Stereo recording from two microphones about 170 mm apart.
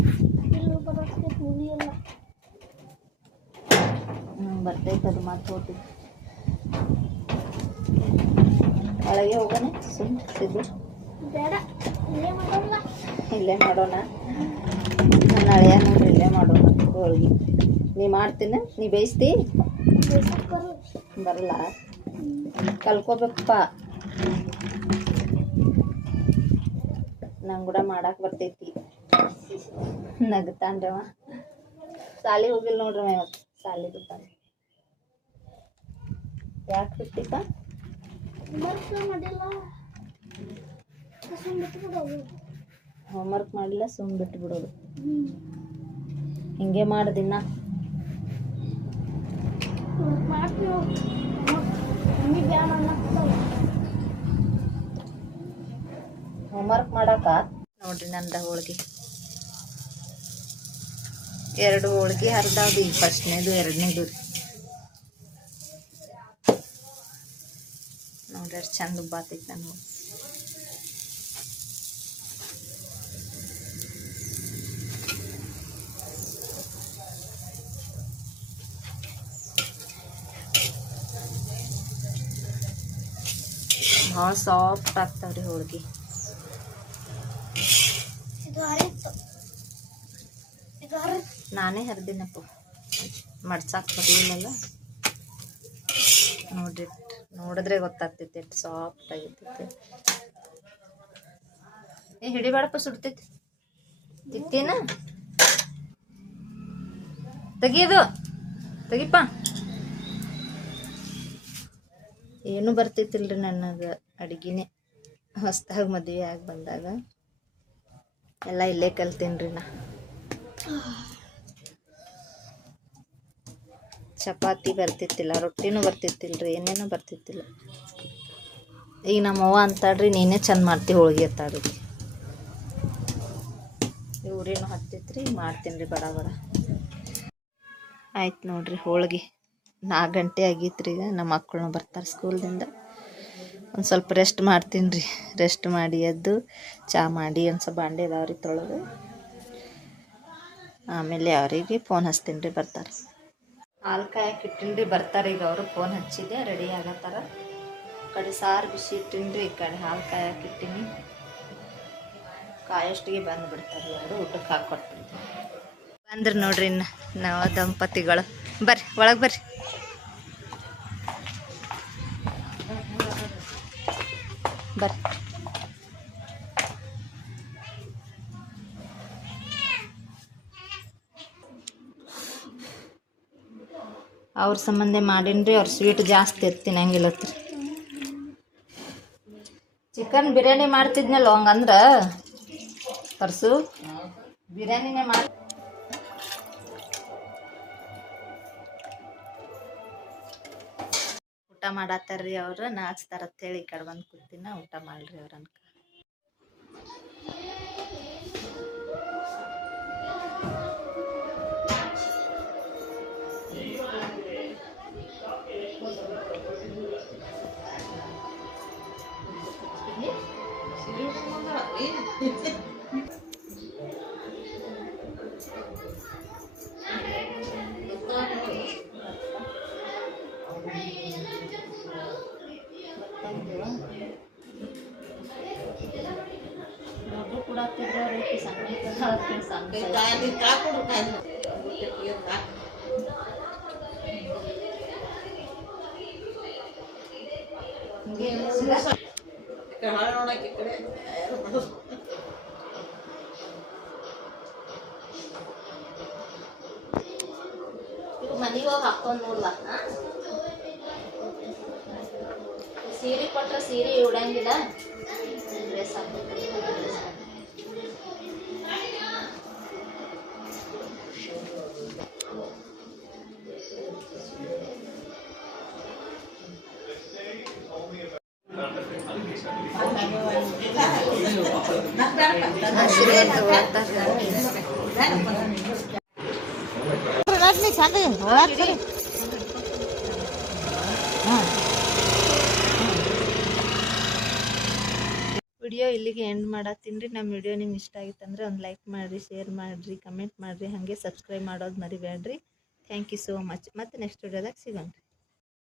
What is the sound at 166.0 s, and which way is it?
Speech, 5° left (ahead or behind).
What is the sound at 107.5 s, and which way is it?
Speech, 10° left (ahead or behind).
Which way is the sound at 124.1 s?
5° left (ahead or behind).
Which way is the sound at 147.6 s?
25° right (ahead or behind).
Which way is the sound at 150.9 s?
Centre (ahead or behind).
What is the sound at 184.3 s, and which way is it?
A woman's voice, 20° left (ahead or behind).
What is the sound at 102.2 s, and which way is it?
Speech, 10° left (ahead or behind).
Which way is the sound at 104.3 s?
15° left (ahead or behind).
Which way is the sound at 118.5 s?
15° left (ahead or behind).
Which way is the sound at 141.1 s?
Centre (ahead or behind).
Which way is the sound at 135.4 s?
10° left (ahead or behind).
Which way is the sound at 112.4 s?
25° left (ahead or behind).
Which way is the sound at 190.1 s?
20° left (ahead or behind).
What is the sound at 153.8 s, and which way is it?
A woman's voice, 20° right (ahead or behind).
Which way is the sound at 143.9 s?
Centre (ahead or behind).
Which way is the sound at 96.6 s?
5° left (ahead or behind).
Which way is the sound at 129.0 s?
Centre (ahead or behind).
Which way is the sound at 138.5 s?
5° right (ahead or behind).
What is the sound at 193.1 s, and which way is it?
Speech, 25° left (ahead or behind).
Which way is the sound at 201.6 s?
Centre (ahead or behind).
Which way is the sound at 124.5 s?
Centre (ahead or behind).